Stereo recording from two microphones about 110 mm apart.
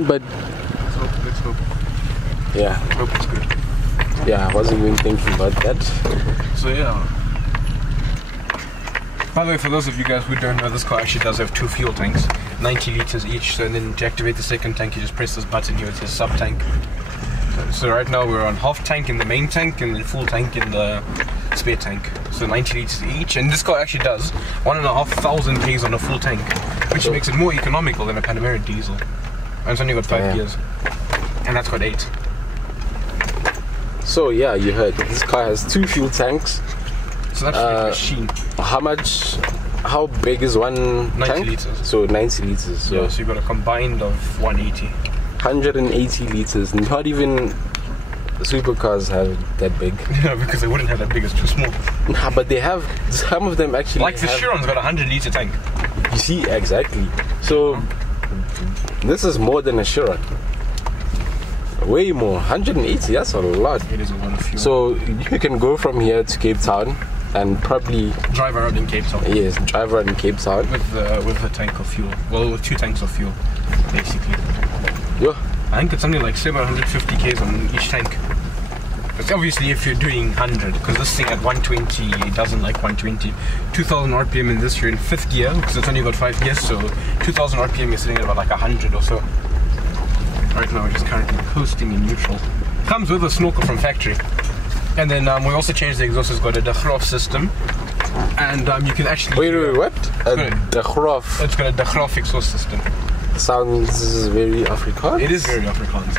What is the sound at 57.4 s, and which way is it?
Speech, 15° left (ahead or behind).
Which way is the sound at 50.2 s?
25° right (ahead or behind).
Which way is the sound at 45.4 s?
20° left (ahead or behind).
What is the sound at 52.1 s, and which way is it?
Speech, 5° left (ahead or behind).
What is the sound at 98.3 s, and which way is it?
Speech, 20° right (ahead or behind).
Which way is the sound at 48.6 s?
5° left (ahead or behind).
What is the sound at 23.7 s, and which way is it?
Speech, 25° right (ahead or behind).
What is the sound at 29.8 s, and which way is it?
Speech, 15° right (ahead or behind).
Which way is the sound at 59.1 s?
5° left (ahead or behind).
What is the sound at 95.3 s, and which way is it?
Speech, 20° right (ahead or behind).